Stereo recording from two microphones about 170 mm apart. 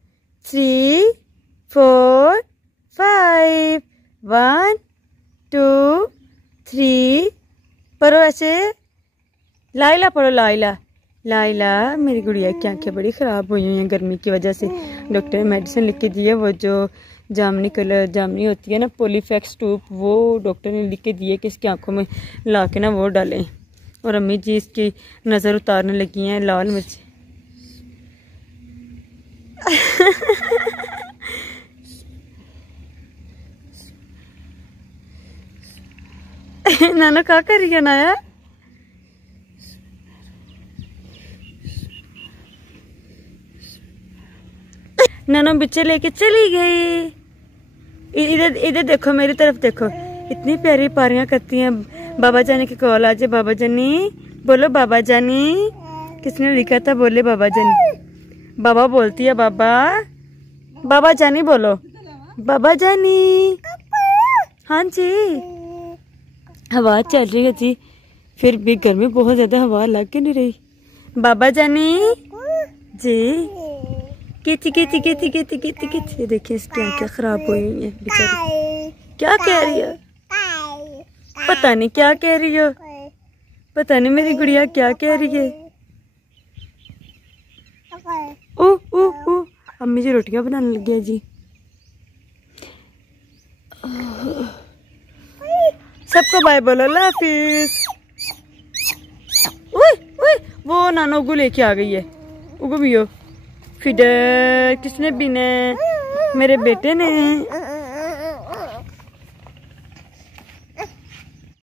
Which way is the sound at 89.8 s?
5° left (ahead or behind).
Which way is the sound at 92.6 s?
30° left (ahead or behind).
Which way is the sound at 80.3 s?
20° left (ahead or behind).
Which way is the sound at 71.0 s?
15° left (ahead or behind).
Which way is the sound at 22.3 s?
5° left (ahead or behind).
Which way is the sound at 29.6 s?
15° left (ahead or behind).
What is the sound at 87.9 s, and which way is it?
Chicken, 20° right (ahead or behind).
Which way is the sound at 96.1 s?
10° left (ahead or behind).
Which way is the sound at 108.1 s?
5° right (ahead or behind).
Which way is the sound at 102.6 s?
5° left (ahead or behind).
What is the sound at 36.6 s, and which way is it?
A woman's voice, 15° left (ahead or behind).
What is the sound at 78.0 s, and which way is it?
A child's voice, 15° left (ahead or behind).